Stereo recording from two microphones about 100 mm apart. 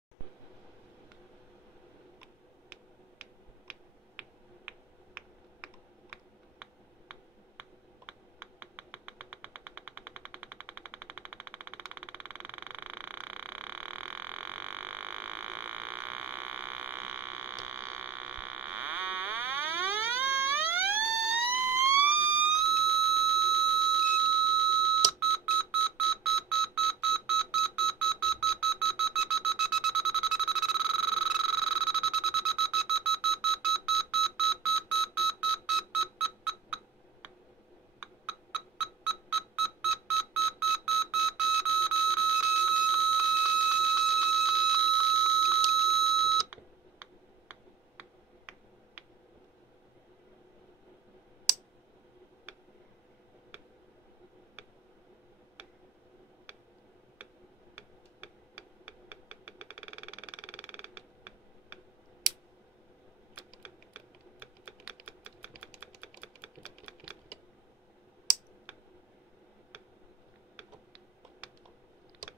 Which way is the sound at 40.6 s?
10° right (ahead or behind).